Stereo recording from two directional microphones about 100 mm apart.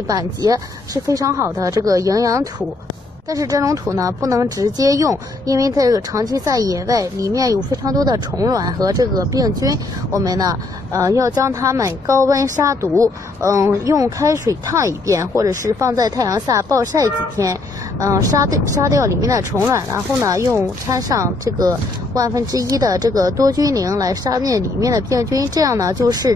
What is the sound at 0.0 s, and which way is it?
A woman's voice, 40° right (ahead or behind).